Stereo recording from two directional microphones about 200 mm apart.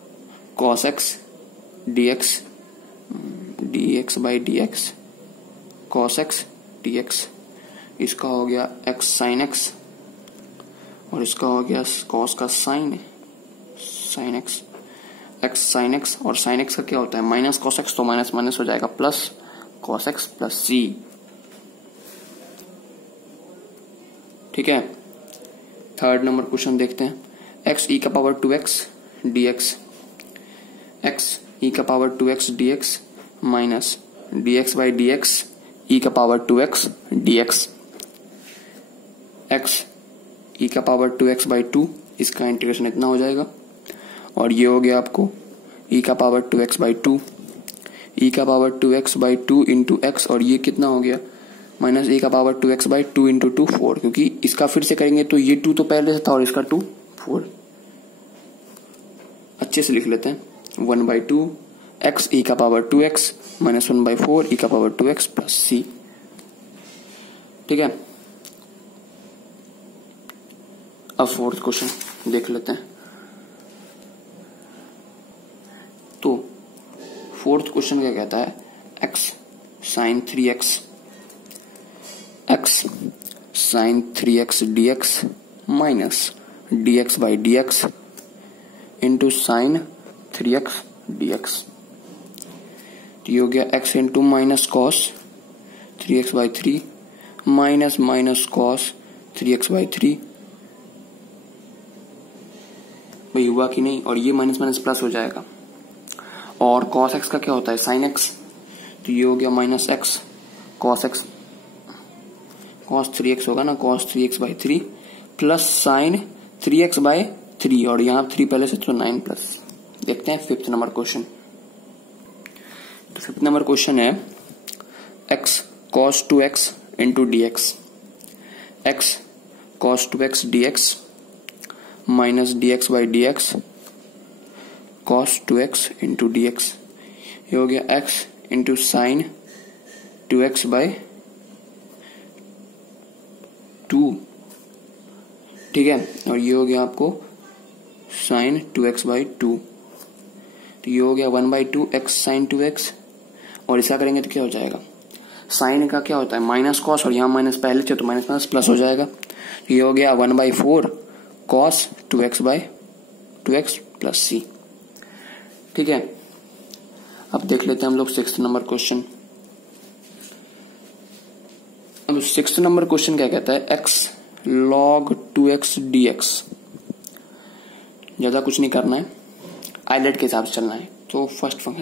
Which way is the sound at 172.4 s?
25° left (ahead or behind).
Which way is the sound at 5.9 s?
45° left (ahead or behind).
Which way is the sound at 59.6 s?
40° left (ahead or behind).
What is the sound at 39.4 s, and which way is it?
A woman's voice, 35° left (ahead or behind).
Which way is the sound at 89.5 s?
15° left (ahead or behind).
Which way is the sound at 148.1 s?
45° left (ahead or behind).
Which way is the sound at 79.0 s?
40° left (ahead or behind).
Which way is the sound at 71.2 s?
25° left (ahead or behind).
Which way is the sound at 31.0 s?
50° left (ahead or behind).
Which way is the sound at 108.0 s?
30° left (ahead or behind).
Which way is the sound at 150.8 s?
45° left (ahead or behind).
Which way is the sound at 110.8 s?
15° left (ahead or behind).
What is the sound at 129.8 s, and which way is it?
Speech, 50° left (ahead or behind).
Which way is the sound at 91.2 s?
15° left (ahead or behind).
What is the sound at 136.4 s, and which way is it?
Speech, 40° left (ahead or behind).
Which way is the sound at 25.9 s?
45° left (ahead or behind).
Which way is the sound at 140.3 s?
45° left (ahead or behind).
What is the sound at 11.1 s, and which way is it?
Speech, 40° left (ahead or behind).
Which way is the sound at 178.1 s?
35° left (ahead or behind).